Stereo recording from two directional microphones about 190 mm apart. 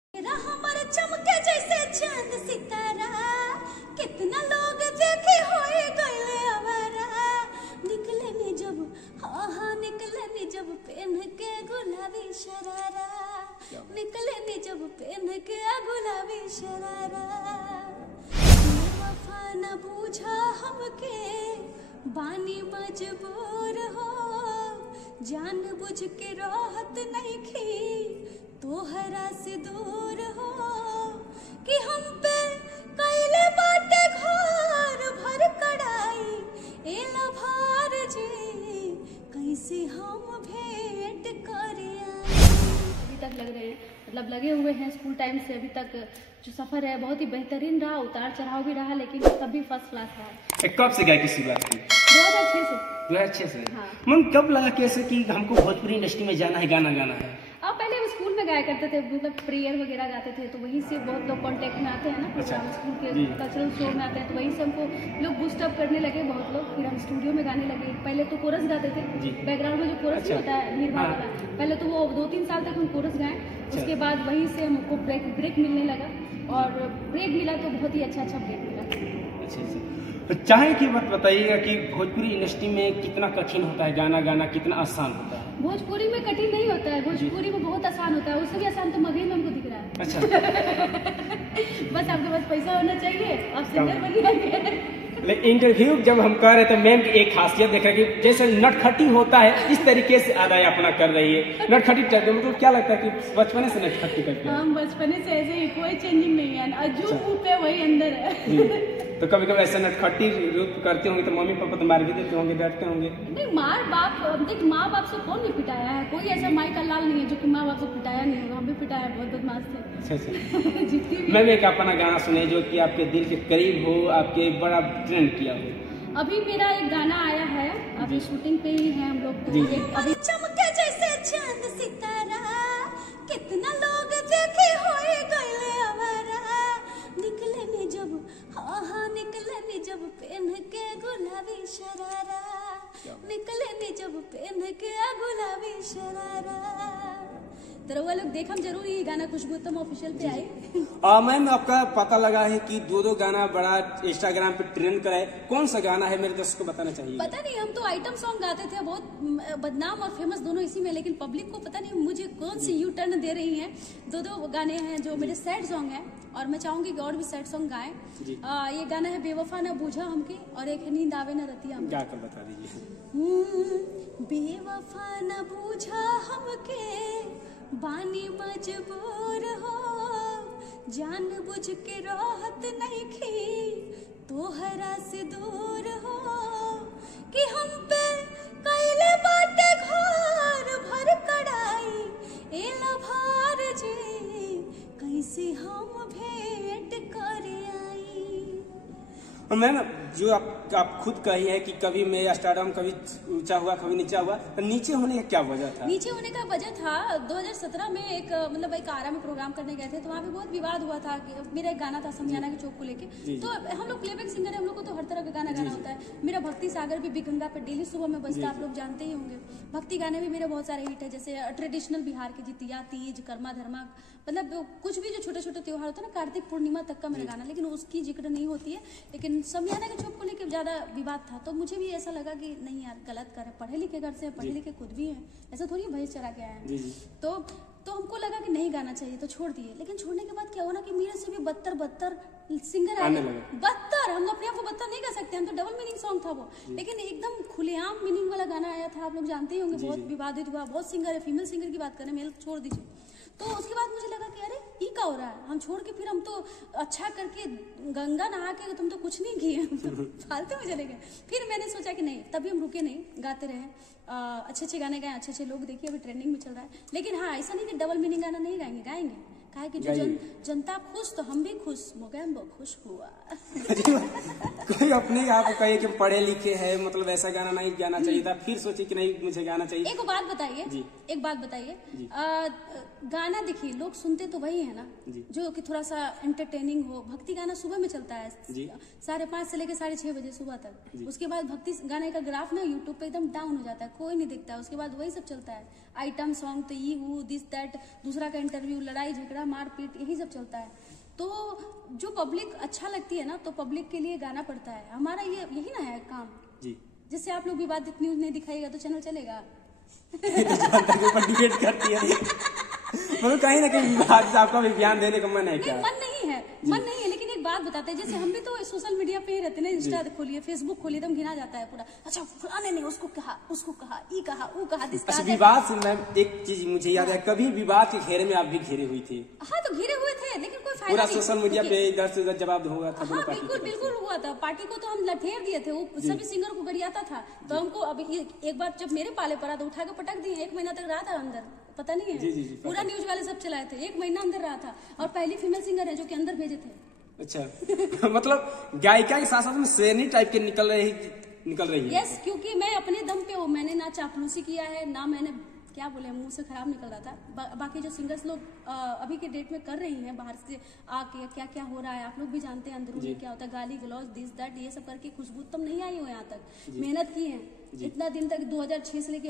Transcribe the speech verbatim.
चमके जैसे चांद सितारा, कितना लोग देखे होए गए अवारा। निकले नी जब हाँ हाँ निकले नी जब पहन के गुलाबी शरारा, निकले नी जब पहन के गुलाबी शरारा। वफा न बूझा हमके बानी मजबूर हो, जान बुझ के राहत नहीं खी तोहरा से दूर हो। कि हम पे कैले बाटे घर भर कड़ाई एला भार जी, कैसे हम भेंट करिया। अभी तक लग रहे हैं मतलब लगे हुए हैं स्कूल टाइम से अभी तक जो सफ़र है बहुत ही बेहतरीन रहा, उतार चढ़ाव भी रहा लेकिन तब भी फर्स्ट क्लास रहा। कब से गायकी शुरुआत की? दो हज़ार छह से। दो हज़ार छह से। हाँ। मन कब लगा कैसे कि हमको भोजपुरी इंडस्ट्री में जाना है, गाना गाना है? आप पहले स्कूल में गाया करते थे, मतलब प्रेयर वगैरह गाते थे, तो वहीं से बहुत लोग कांटेक्ट में आते हैं ना प्रोग्राम, स्कूल के कल्चरल शो में आते हैं, तो वहीं से हमको लोग बूस्टअप करने लगे बहुत लोग। फिर हम स्टूडियो में गाने लगे। पहले तो कोरस गाते थे, बैकग्राउंड में जो कोरस अच्छा। होता है भीड़ भाड़ वाला, पहले तो वो दो तीन साल तक हम कोरस गाए। उसके बाद वहीं से हमको ब्रेक ब्रेक मिलने लगा, और ब्रेक मिला तो बहुत ही अच्छा अच्छा ब्रेक मिला। अच्छा अच्छा तो चाहे की बात बताइएगा कि भोजपुरी इंडस्ट्री में कितना कठिन होता है गाना गाना, कितना आसान होता है? भोजपुरी में कठिन नहीं होता है, भोजपुरी में बहुत आसान होता है। उससे भी आसान तो मगही में हमको दिख रहा है। अच्छा बस आपके पास पैसा होना चाहिए, आप सिंगर बन जाएंगे। इंटरव्यू जब हम कर रहे थे मैम की एक खासियत देखा कि जैसे नटखटी होता है इस तरीके से अदाई अपना कर रही है। नटखटी टाइप का मतलब क्या लगता है कि बचपने से नटखटी करते हैं? हम बचपने से ऐसे ही, कोई चेंजिंग नहीं है, जो रूप है वही अंदर है। तो कभी कभी ऐसा नटखटी रूप करते होंगे तो मम्मी पापा तो मार भी देते होंगे, डांटते होंगे? नहीं, मार बाप देख माँ बाप से कौन भी पिटाया है? कोई ऐसा माई का लाल नहीं है जो कि माँ बाप से पिटाया नहीं होगा। हम भी पिटाया, बहुत बदमाश थे। अच्छा अच्छा जितनी भी मैम एक अपना गाना सुने जो कि आपके दिल के करीब हो, आपके बड़ा ट्रेंड किया हो। अभी मेरा एक गाना आया है, अभी शूटिंग पे ही है हम लोग। अभी चमके जैसे चांद सितारा, कितना लोग देखे होए गए अवारा। निकले नी जब हाँ हाँ निकले नी जब पहन के गुलाबी शरारा, निकले नी जब पहन के गुलाबी शरारा। तो वो लोग देखा जरूर ये गाना खुशबू तुम ऑफिशियल पे आए। मैम आपका पता लगा है कि दो दो गाना बड़ा इंस्टाग्राम पे ट्रेंड कराए, कौन सा गाना है मेरे दोस्त को बताना चाहिए? पता नहीं, हम तो आइटम सॉन्ग गाते थे, बहुत बदनाम और फेमस दोनों इसी में, लेकिन पब्लिक को पता नहीं मुझे कौन सी यू टर्न दे रही है। दो दो गाने हैं जो मेरे सैड सॉन्ग है, और मैं चाहूंगी कि और भी सैड सॉन्ग गाएं। ये गाना है बेवफा न बूझा हमके, और एक है नींद आवे न रतिया। गा कर बता दीजिए। बेवफा न बूझा हमके बानी मजबूर हो, जान बुझ के राहत नहीं खी तोहरा से दूर हो। कि हम पे कैले बाटे घर भर कड़ाई एला भार जी, कैसे हम भेंट करिया। मैम जो आप आप खुद कही है कि कभी मेरा स्टारडम कभी ऊंचा हुआ कभी नीचा हुआ, तो नीचे होने का क्या वजह था? नीचे होने का वजह था दो हज़ार सत्रह में एक मतलब एक आरा में प्रोग्राम करने गए थे, तो वहाँ पे बहुत विवाद हुआ था कि मेरा एक गाना था समझाना के चौक को लेके। तो हम लोग प्लेबैक सिंगर है, हम लोग को तो हर तरह का गाना गाना होता है। मेरा भक्ति सागर भी बिगंगा पे डेली सुबह में बजता, आप लोग जानते ही होंगे। भक्ति गाने भी मेरे बहुत सारे हिट है, जैसे ट्रेडिशनल बिहार के जितिया, तीज, कर्मा धर्मा, मतलब कुछ भी जो छोटे छोटे त्योहार होता है ना, कार्तिक पूर्णिमा तक का मेरा गाना, लेकिन उसकी जिक्र नहीं होती है। लेकिन समझाना के चौक को लेकर ज्यादा विवाद था, तो मुझे भी ऐसा लगा कि नहीं यार गलत कर रहे, पढ़े लिखे घर से, पढ़े लिखे खुद भी हैं, ऐसा थोड़ी भैंस चरा के आए हैं। तो तो हमको लगा कि नहीं गाना चाहिए, तो छोड़ दिए। लेकिन छोड़ने के बाद क्या हुआ ना कि मेरे से भी बदतर बदतर सिंगर आने लगे। बदतर, हम अपने आप को बदतर नहीं कर सकते, हम तो डबल मीनिंग सॉन्ग था वो, लेकिन एकदम खुलेआम मीनिंग वाला गाना आया था, आप लोग जानते ही होंगे, बहुत विवादित हुआ। बहुत सिंगर है, फीमेल सिंगर की बात करें, मेल छोड़ दीजिए। तो उसके बाद मुझे लगा कि अरे ये क्या हो रहा है, हम छोड़ के फिर हम तो अच्छा करके गंगा नहा के तुम तो कुछ नहीं किए, फालतू में चले गए। फिर मैंने सोचा कि नहीं, तभी हम रुके नहीं, गाते रहे, अच्छे अच्छे गाने गाए, अच्छे अच्छे लोग देखिए अभी ट्रेंडिंग में चल रहा है। लेकिन हाँ, ऐसा नहीं कि डबल मीनिंग गाना नहीं गाएंगे, गाएंगे, कहा कि जो जन, जनता खुश तो हम भी खुश, मोगैम वो खुश हुआ। कोई अपने आप कहे कि पढ़े लिखे हैं, मतलब ऐसा गाना नहीं गाना चाहिए था, फिर सोचे कि नहीं मुझे गाना चाहिए। एक बात बताइए, एक बात बताइए, गाना देखिए लोग सुनते तो वही है ना जो कि थोड़ा सा एंटरटेनिंग हो। भक्ति गाना सुबह में चलता है साढ़े पाँच से लेकर साढ़े छह बजे सुबह तक, उसके बाद भक्ति गाने का ग्राफ ना यूट्यूब पे एकदम डाउन हो जाता है, कोई नहीं देखता है। उसके बाद वही सब चलता है, आइटम सॉन्ग, तो ये वो दिस दैट, दूसरा का इंटरव्यू, लड़ाई झगड़ा, मारपीट, यही सब चलता है। तो जो पब्लिक अच्छा लगती है ना, तो पब्लिक के लिए गाना पड़ता है। हमारा ये यही ना है काम जी। जिससे आप लोग विवादित न्यूज नहीं दिखाइएगा तो चैनल चलेगा। डिबेट करती है मतलब कहीं ना कहीं विवाद आपका भी बयान देने का मन है क्या? मन नहीं है, मन नहीं है, लेकिन एक बात बताते हैं, जैसे हम भी तो सोशल मीडिया पे ही रहते हैं, इंस्टा खोलिए, फेसबुक खोलिए, एकदम घिना जाता है पूरा। अच्छा फलाने ने उसको कहा, उसको कहा, ई कहा, वो कहा, अच्छा विवाद से मैम एक चीज मुझे याद है, कभी विवाद के घेरे में आप भी घिरे हुई थी? हाँ तो घिरे हुए थे, लेकिन कोई फायदा नहीं। सोशल मीडिया पे इधर से उधर जवाब हुआ था। हाँ बिल्कुल बिल्कुल हुआ था, पार्टी को तो हम लठेर दिए थे, वो सभी सिंगर को गरियाता था। तो हमको अभी एक बार जब मेरे पाले पड़ा तो उठा के पटक दिए, एक महीना तक रहा था अंदर, पता नहीं है, जी, जी, जी, पूरा न्यूज वाले सब चलाए थे, एक महीना अंदर रहा था, और पहली फीमेल सिंगर है जो कि अंदर भेजे थे। अच्छा मतलब गायिका के साथ साथ में शेरनी टाइप के निकल रही निकल रही है। यस, क्योंकि मैं अपने दम पे हूँ, मैंने ना चापलूसी किया है, ना मैंने क्या बोले मुंह से खराब निकल रहा था। बा, बाकी जो सिंगर्स लोग आ, अभी के डेट में कर रही हैं बाहर से आके, क्या क्या हो रहा है आप लोग भी जानते हैं, अंदरूनी क्या होता है, गाली गलौज, दिस दैट, ये सब करके खुशबू तब नहीं आई हो यहाँ तक, मेहनत की है इतना दिन तक, दो हज़ार छह से लेके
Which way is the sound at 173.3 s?
Centre (ahead or behind).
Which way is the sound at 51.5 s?
Centre (ahead or behind).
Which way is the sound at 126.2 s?
25° left (ahead or behind).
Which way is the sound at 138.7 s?
Centre (ahead or behind).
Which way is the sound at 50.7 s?
40° left (ahead or behind).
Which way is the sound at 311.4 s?
15° right (ahead or behind).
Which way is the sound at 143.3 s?
Centre (ahead or behind).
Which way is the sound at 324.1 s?
5° left (ahead or behind).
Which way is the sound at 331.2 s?
15° right (ahead or behind).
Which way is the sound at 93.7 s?
30° left (ahead or behind).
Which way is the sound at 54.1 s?
45° left (ahead or behind).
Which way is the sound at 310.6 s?
20° right (ahead or behind).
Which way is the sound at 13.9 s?
Centre (ahead or behind).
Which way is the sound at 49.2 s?
Centre (ahead or behind).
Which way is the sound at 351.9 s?
Centre (ahead or behind).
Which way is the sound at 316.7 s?
5° left (ahead or behind).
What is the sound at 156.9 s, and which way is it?
A woman's voice, centre (ahead or behind).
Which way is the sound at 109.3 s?
35° left (ahead or behind).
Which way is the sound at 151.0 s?
15° right (ahead or behind).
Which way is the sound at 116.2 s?
25° left (ahead or behind).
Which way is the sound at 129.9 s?
Centre (ahead or behind).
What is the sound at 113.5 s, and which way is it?
A woman's voice, 25° left (ahead or behind).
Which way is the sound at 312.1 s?
5° left (ahead or behind).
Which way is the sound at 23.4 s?
Centre (ahead or behind).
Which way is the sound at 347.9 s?
20° right (ahead or behind).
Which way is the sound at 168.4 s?
Centre (ahead or behind).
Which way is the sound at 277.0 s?
15° right (ahead or behind).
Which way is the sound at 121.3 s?
35° left (ahead or behind).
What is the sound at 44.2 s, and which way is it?
A woman's voice, 25° left (ahead or behind).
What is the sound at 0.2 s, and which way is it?
Music, centre (ahead or behind).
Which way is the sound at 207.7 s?
Centre (ahead or behind).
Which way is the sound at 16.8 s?
Centre (ahead or behind).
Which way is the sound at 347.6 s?
Centre (ahead or behind).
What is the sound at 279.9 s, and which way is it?
A woman's voice, centre (ahead or behind).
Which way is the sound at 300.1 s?
Centre (ahead or behind).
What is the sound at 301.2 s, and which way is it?
A woman's voice, centre (ahead or behind).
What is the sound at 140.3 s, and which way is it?
A woman's voice, 5° right (ahead or behind).